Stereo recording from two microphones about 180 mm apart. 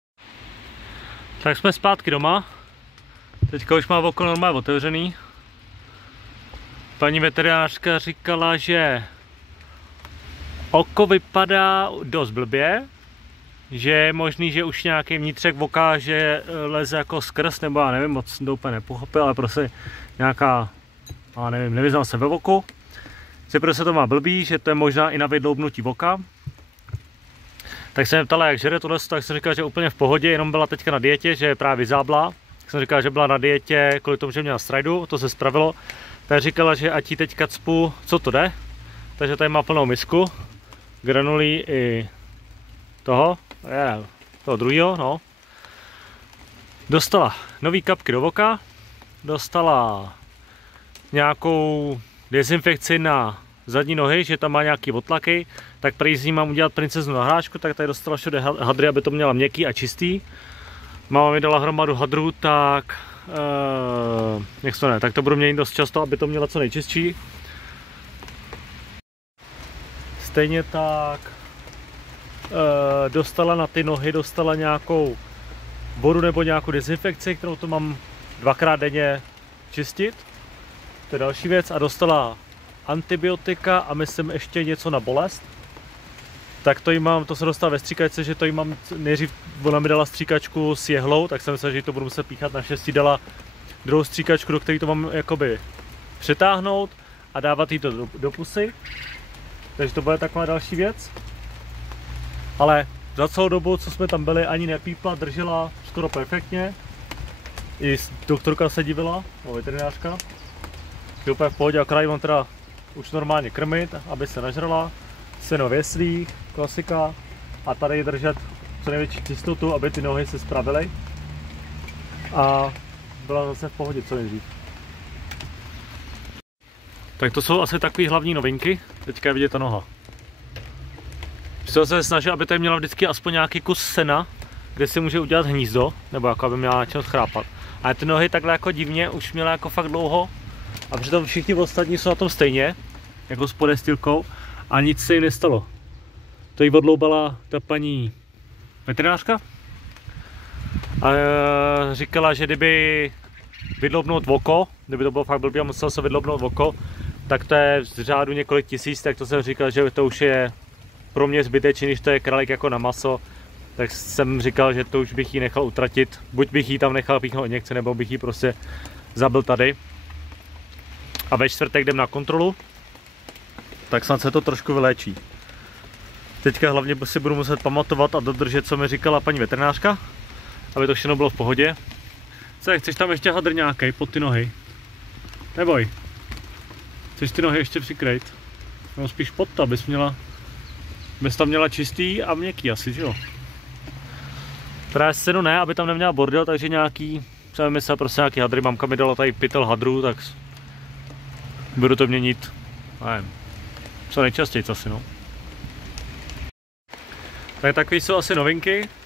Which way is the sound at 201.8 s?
5° left (ahead or behind).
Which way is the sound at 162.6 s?
5° left (ahead or behind).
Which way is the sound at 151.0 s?
5° left (ahead or behind).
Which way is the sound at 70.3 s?
5° left (ahead or behind).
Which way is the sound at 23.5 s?
15° right (ahead or behind).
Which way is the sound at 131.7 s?
5° left (ahead or behind).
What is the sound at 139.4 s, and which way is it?
Speech, centre (ahead or behind).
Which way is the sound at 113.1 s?
5° left (ahead or behind).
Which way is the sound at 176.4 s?
10° right (ahead or behind).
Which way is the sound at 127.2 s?
5° left (ahead or behind).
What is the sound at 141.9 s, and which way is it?
A man's voice, 5° left (ahead or behind).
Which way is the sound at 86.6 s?
Centre (ahead or behind).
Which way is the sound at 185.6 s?
5° left (ahead or behind).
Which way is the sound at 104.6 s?
Centre (ahead or behind).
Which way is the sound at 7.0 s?
Centre (ahead or behind).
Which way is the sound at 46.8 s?
Centre (ahead or behind).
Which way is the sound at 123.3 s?
5° left (ahead or behind).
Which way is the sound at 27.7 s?
5° right (ahead or behind).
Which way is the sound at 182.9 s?
10° right (ahead or behind).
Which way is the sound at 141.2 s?
10° left (ahead or behind).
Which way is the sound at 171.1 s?
5° left (ahead or behind).